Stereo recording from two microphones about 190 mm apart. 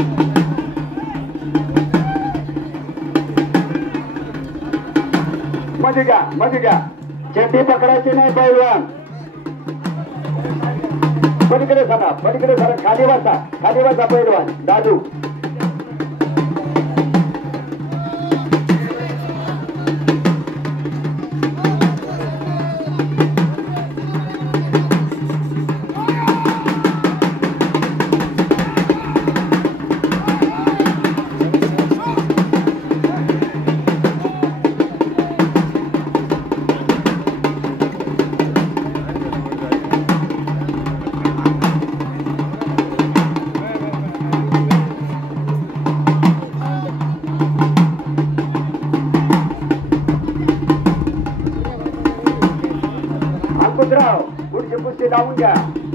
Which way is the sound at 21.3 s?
5° left (ahead or behind).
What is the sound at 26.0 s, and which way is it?
Music, 10° left (ahead or behind).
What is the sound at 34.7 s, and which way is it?
Music, 10° left (ahead or behind).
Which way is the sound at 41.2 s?
5° left (ahead or behind).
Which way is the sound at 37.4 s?
5° left (ahead or behind).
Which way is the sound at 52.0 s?
10° right (ahead or behind).